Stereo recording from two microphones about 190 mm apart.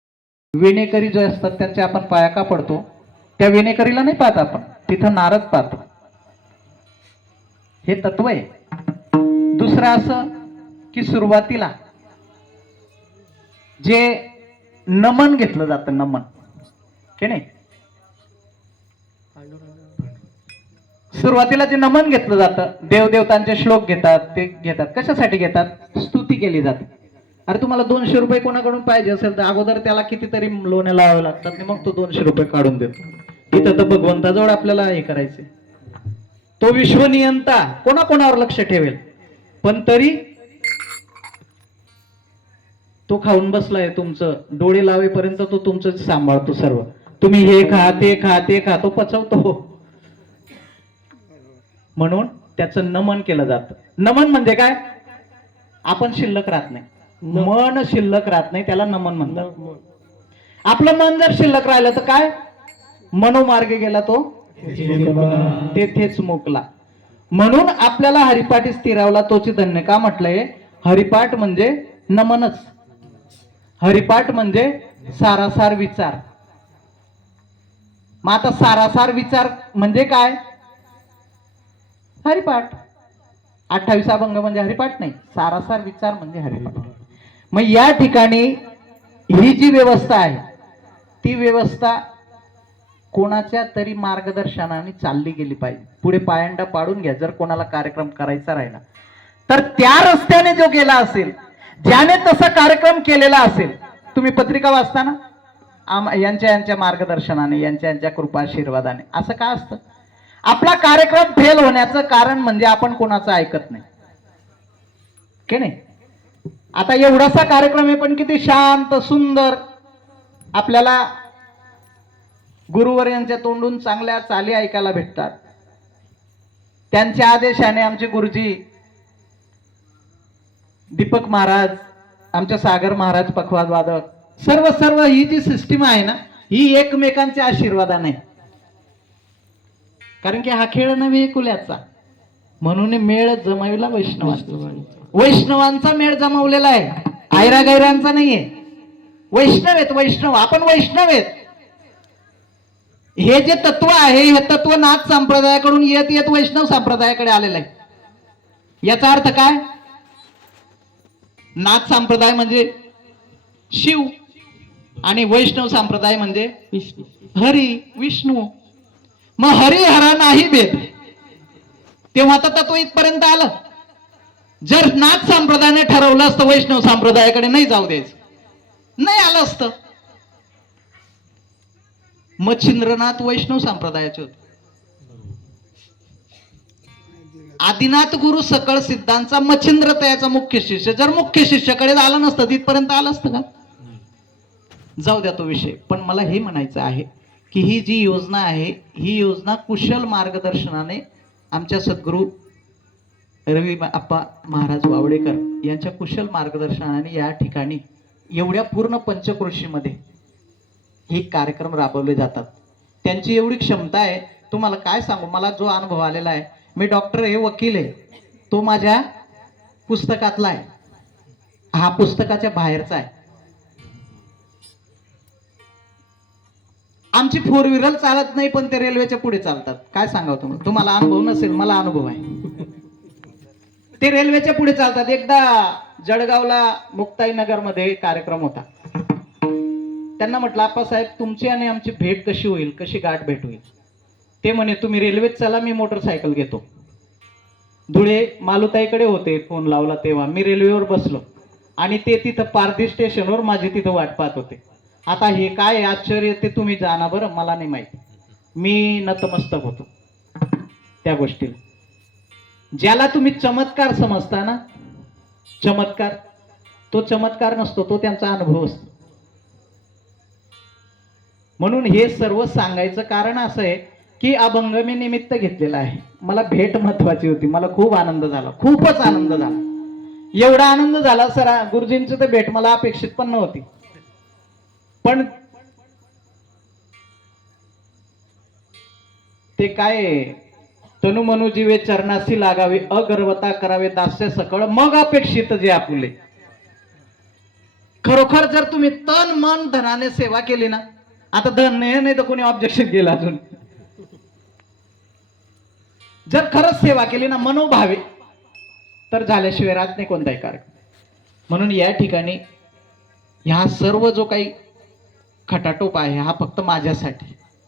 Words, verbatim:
विनेकरी जे असतात त्यांचे आपण पाया का पडतो? त्या विनेकरीला नाही पाहत आपण, तिथं नारद पाहतो. हे तत्व आहे. दुसरं असं की सुरुवातीला जे नमन घेतलं जातं, नमन की नाही, सुरुवातीला जे नमन घेतलं जातं, देवदेवतांचे श्लोक घेतात. ते घेतात कशासाठी घेतात? स्तुती केली जाते. अरे तुम्हाला दोनशे रुपये कोणाकडून पाहिजे असेल तर अगोदर त्याला कितीतरी लोण्या लावावे लागतात, मग तो दोनशे रुपये काढून देतो. इथं तर भगवंताजवळ आपल्याला हे करायचे. तो विश्वनियंता कोणाकोणावर लक्ष ठेवेल, पण तरी तो खाऊन बसलाय. तुमचं डोळे लावेपर्यंत तो तुमचं सांभाळतो सर्व. तुम्ही हे खा ते खा ते खा, तो पचवतो. म्हणून त्याचं नमन केलं जातं. नमन म्हणजे काय? आपण शिल्लक राहत नाही, मन शिल्लक राहत नाही, त्याला नमन म्हणतात. आपलं मन जर शिल्लक राहिलं तर काय? मनोमार्गे गेला तो तेथेच मुकला. म्हणून आपल्याला हरिपाठी स्थिरावला तोची धन्य. का म्हटलंय? हरिपाठ म्हणजे नमनच. हरिपाठ म्हणजे सारासार विचार. मग आता सारासार विचार म्हणजे काय? हरिपाठ. अठ्ठावीस अभंग म्हणजे हरिपाठ नाही, सारासार विचार म्हणजे हरिपाठ. मग या ठिकाणी ही जी व्यवस्था आहे ती व्यवस्था कोणाच्या तरी मार्गदर्शनाने चालली गेली पाहिजे. पुढे पायंडा पाडून घ्या. जर कोणाला कार्यक्रम करायचा राहिला तर त्या रस्त्याने जो गेला असेल, ज्याने तसा कार्यक्रम केलेला असेल, तुम्ही पत्रिका वाचताना यांच्या यांच्या मार्गदर्शनाने, यांच्या यांच्या कृपाशीर्वादाने, असं का असतं? आपला कार्यक्रम फेल होण्याचं कारण म्हणजे आपण कोणाचं ऐकत नाही की नाही. आता एवढासा कार्यक्रम आहे पण किती शांत सुंदर, आपल्याला गुरुवर यांच्या तोंडून चांगल्या चाली ऐकायला भेटतात. त्यांच्या आदेशाने आमचे गुरुजी दीपक महाराज, आमचे सागर महाराज पखवाज वादक, सर्व सर्व ही जी सिस्टीम आहे ना, ही एकमेकांच्या आशीर्वादाने. कारण की हा खेळ नव्हे कुल्याचा, म्हणून मेळ जमाविला वैष्णवांचा. वैष्णवांचा मेळ जमवलेला आहे, आयरा गैरांचा नाहीये. वैष्णव आहेत, वैष्णव. आपण वैष्णव आहेत. हे जे तत्व आहे, हे तत्व नाथ संप्रदायाकडून येत येत वैष्णव संप्रदायाकडे आलेलं आहे. याचा अर्थ काय? नाथ संप्रदाय म्हणजे शिव आणि वैष्णव संप्रदाय म्हणजे हरी विष्णू. मग हरी हर नाही भेद, तेव्हा तर तत्व इथपर्यंत आलं. जर नाथ संप्रदायाने ठरवलं असतं वैष्णव संप्रदायाकडे नाही जाऊ द्यायचं, नाही आलं असतं. मच्छिंद्रनाथ वैष्णव संप्रदायाचे होते. आदिनाथ गुरु सकळ सिद्धांचा मच्छिंद्र त्याचा मुख्य शिष्य. जर मुख्य शिष्याकडे आलं नसतं तिथपर्यंत आलं असतं का? जाऊ द्या तो विषय. पण मला हे म्हणायचं आहे की ही जी योजना आहे ही योजना कुशल मार्गदर्शनाने आमच्या सद्गुरू रवी आप्पा महाराज वावडेकर यांच्या कुशल मार्गदर्शनाने या ठिकाणी एवढ्या पूर्ण पंचक्रोशीमध्ये हे कार्यक्रम राबवले जातात. त्यांची एवढी क्षमता आहे, तुम्हाला काय सांगू. मला जो अनुभव आलेला आहे, मी डॉक्टर आहे, वकील आहे, तो माझ्या पुस्तकातला आहे, हा पुस्तकाच्या बाहेरचा आहे. आमची फोर व्हीलर चालत नाही पण ते रेल्वेच्या पुढे चालतात. काय सांगावं तुम्हाला, तुम्हाला अनुभव नसेल, मला अनुभव आहे. ते रेल्वेच्या पुढे चालतात. एकदा जळगावला मुक्ताईनगर मध्ये कार्यक्रम होता. त्यांना म्हटलं आप्पासाहेब तुमची आणि आमची भेट कशी होईल, कशी गाठ भेट होईल. ते म्हणे तुम्ही रेल्वेत चला, मी मोटरसायकल घेतो. धुळे मालुताईकडे होते, फोन लावला तेव्हा मी रेल्वेवर बसलो आणि ते तिथं पारधी स्टेशनवर माझी तिथं वाट पाहत होते. आता हे काय आश्चर्य ते तुम्ही जाणा बरं, मला नाही माहिती. मी नतमस्तक होतो त्या गोष्टीला. ज्याला तुम्ही चमत्कार समजता ना, चमत्कार, तो चमत्कार नसतो, तो त्यांचा अनुभव असतो. म्हणून हे सर्व सांगायचं कारण असं आहे की अभंग मी निमित्त घेतलेला आहे. मला भेट महत्वाची होती. मला खूप आनंद झाला, खूपच आनंद झाला. एवढा आनंद झाला सर, गुरुजींची तर भेट मला अपेक्षित पण नव्हती. पण ते काय तनु मनु जीवे चरणासी लागावे, अगर्वता करावे दास्य सकळ, मग अपेक्षित जे आपुले. खरोखर जर तुम्ही तन मन धनाने सेवा केली ना, आता धन नाही नाही तर कोणी ऑब्जेक्शन केलं अजून, जर खरंच सेवा केली ना मनोभावे, तर झाल्याशिवाय राहत नाही कोणताही कार्यक्रम. म्हणून या ठिकाणी ह्या सर्व जो काही खटाटोप आहे हा फक्त माझ्यासाठी,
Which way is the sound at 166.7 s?
45° right (ahead or behind).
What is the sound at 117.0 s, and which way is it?
A man's voice, 20° left (ahead or behind).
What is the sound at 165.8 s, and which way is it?
A man's voice, 40° left (ahead or behind).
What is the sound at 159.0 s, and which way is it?
A man's voice, 40° left (ahead or behind).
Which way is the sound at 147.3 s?
10° left (ahead or behind).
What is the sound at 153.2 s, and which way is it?
A woman's voice, 35° left (ahead or behind).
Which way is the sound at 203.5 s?
50° right (ahead or behind).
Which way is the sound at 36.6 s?
40° left (ahead or behind).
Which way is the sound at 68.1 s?
30° left (ahead or behind).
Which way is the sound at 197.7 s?
40° left (ahead or behind).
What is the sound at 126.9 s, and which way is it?
A man's voice, 20° left (ahead or behind).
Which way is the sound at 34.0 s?
35° left (ahead or behind).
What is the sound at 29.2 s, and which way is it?
Speech, 40° left (ahead or behind).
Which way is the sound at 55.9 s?
30° left (ahead or behind).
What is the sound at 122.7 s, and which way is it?
A man's voice, 30° left (ahead or behind).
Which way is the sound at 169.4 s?
40° left (ahead or behind).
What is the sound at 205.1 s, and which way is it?
A man's voice, 35° left (ahead or behind).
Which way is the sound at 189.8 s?
50° right (ahead or behind).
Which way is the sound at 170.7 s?
45° right (ahead or behind).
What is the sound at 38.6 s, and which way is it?
A man's voice, 30° left (ahead or behind).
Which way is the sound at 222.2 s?
35° left (ahead or behind).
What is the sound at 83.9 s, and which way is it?
Speech, 30° left (ahead or behind).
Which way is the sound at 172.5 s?
50° right (ahead or behind).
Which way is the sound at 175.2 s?
40° left (ahead or behind).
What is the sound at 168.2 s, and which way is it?
A man's voice, 35° left (ahead or behind).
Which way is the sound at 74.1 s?
25° left (ahead or behind).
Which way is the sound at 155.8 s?
50° right (ahead or behind).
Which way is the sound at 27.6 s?
35° left (ahead or behind).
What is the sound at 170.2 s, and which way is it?
Speech, 45° right (ahead or behind).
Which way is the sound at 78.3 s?
30° left (ahead or behind).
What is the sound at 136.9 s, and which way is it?
A woman's voice, 35° left (ahead or behind).